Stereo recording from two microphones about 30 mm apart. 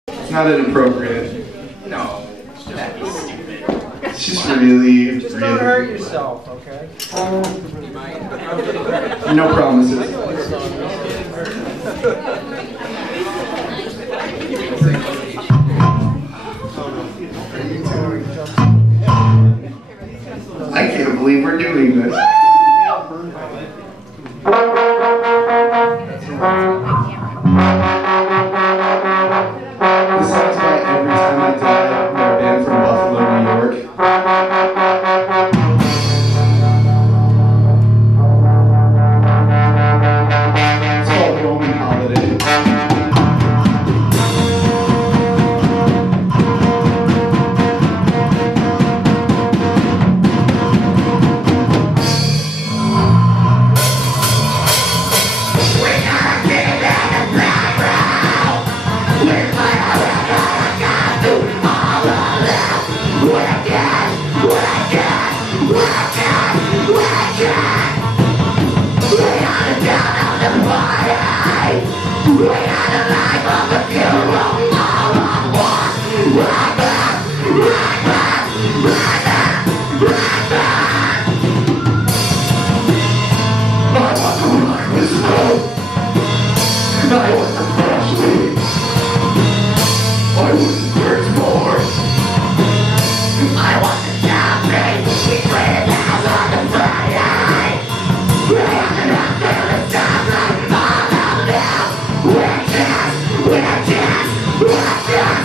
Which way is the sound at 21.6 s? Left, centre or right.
Centre.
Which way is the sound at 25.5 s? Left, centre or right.
Centre.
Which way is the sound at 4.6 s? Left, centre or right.
Right.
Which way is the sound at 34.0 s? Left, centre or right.
Centre.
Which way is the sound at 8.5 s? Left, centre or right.
Centre.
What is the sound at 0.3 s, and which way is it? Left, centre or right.
A man's voice, centre.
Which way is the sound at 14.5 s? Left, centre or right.
Centre.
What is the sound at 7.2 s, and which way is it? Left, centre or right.
Speech, centre.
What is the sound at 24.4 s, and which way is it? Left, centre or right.
Brass instrument, centre.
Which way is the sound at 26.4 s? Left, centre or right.
Centre.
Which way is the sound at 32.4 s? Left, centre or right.
Right.